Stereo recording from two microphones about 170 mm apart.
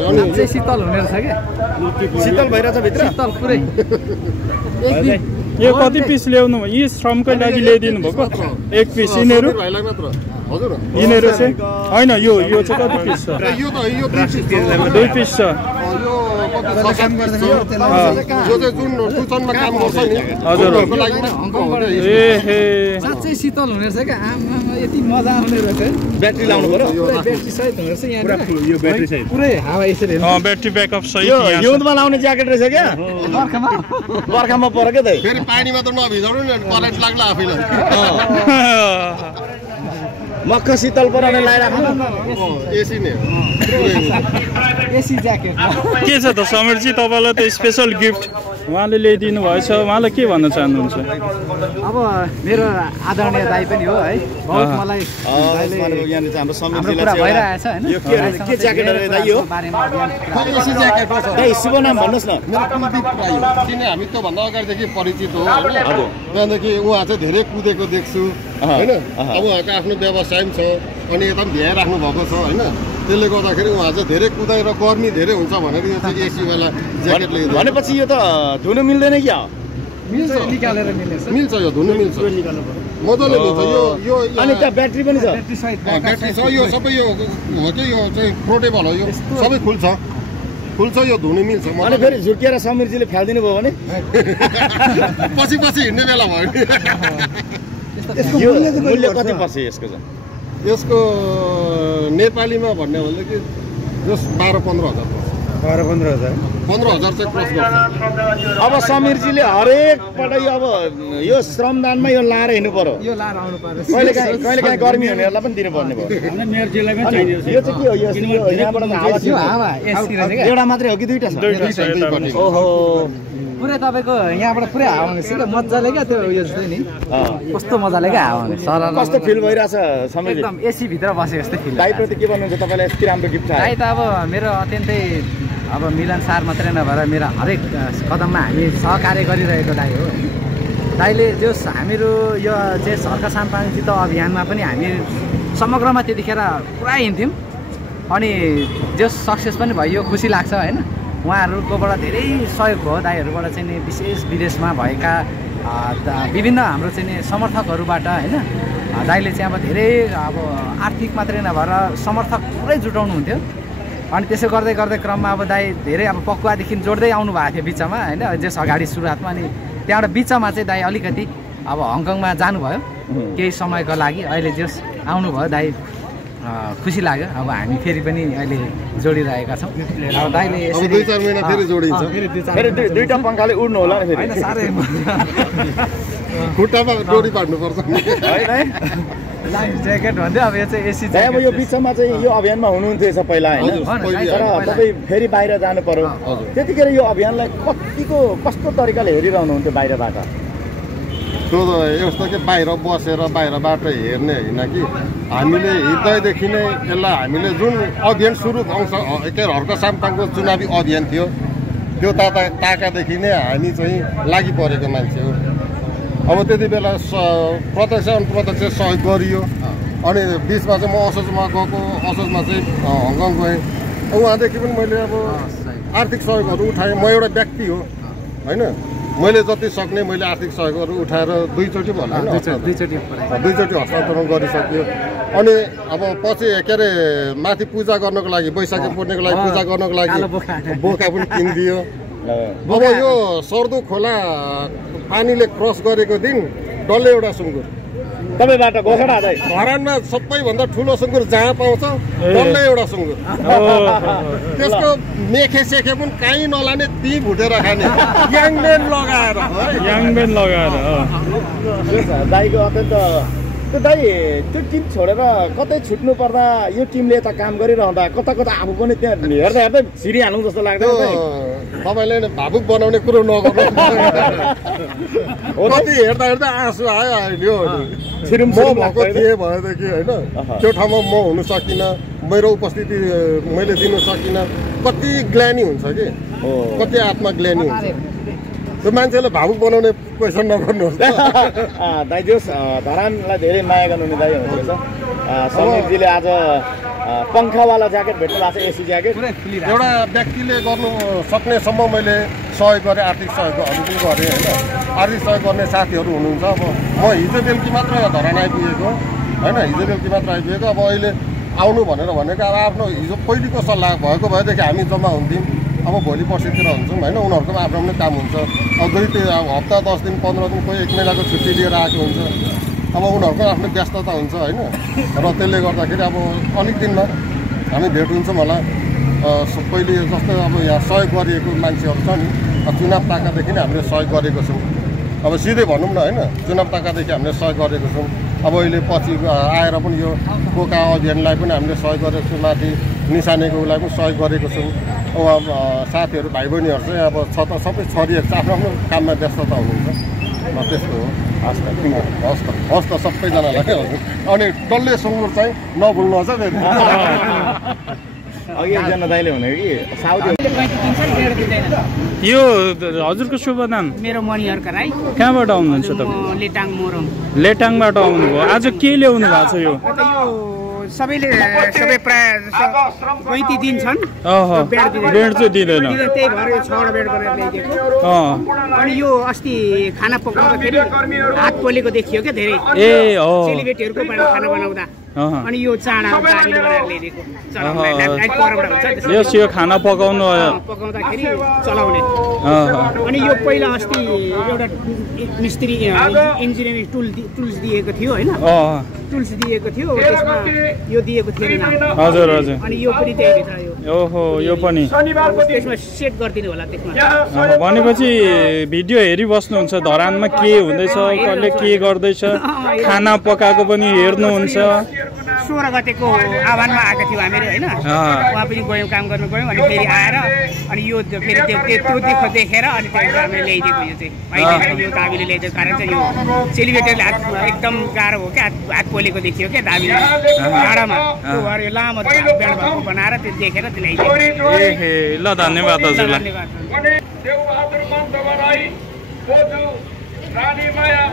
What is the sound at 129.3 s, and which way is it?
A man's voice, 75° left (ahead or behind).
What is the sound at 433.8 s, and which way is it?
Speech, 65° right (ahead or behind).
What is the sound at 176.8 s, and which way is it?
Speech, centre (ahead or behind).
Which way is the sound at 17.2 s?
75° left (ahead or behind).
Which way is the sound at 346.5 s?
15° right (ahead or behind).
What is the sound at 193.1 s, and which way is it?
A man's voice, 45° left (ahead or behind).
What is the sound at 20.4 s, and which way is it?
Speech, 15° left (ahead or behind).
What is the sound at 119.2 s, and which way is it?
Speech, 30° right (ahead or behind).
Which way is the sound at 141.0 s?
20° right (ahead or behind).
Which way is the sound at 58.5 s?
65° left (ahead or behind).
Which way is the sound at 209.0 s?
10° right (ahead or behind).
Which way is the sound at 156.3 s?
Centre (ahead or behind).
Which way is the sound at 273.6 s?
35° left (ahead or behind).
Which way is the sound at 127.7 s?
20° right (ahead or behind).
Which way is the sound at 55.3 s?
55° left (ahead or behind).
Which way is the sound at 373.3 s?
Centre (ahead or behind).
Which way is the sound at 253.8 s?
35° left (ahead or behind).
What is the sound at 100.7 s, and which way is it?
Speech, 40° right (ahead or behind).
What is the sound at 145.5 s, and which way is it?
Speech, centre (ahead or behind).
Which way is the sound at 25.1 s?
50° left (ahead or behind).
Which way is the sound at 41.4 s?
40° left (ahead or behind).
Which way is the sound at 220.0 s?
20° right (ahead or behind).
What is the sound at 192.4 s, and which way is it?
Speech, 30° left (ahead or behind).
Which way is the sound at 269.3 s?
40° left (ahead or behind).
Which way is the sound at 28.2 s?
80° left.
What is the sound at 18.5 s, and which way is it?
Speech, centre (ahead or behind).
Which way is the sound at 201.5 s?
5° right (ahead or behind).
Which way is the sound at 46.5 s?
20° right (ahead or behind).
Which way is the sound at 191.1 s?
25° left (ahead or behind).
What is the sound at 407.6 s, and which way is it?
Speech, 5° left (ahead or behind).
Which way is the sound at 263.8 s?
25° left (ahead or behind).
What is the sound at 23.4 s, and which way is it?
Speech, 65° left (ahead or behind).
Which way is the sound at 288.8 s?
15° right (ahead or behind).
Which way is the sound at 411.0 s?
10° right (ahead or behind).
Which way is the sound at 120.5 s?
50° left (ahead or behind).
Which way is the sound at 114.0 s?
45° left (ahead or behind).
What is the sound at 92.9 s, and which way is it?
Speech, 55° left (ahead or behind).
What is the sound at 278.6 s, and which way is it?
Speech, 20° right (ahead or behind).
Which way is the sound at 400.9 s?
15° left (ahead or behind).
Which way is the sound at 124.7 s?
30° right (ahead or behind).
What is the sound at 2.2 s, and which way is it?
Speech, 65° left (ahead or behind).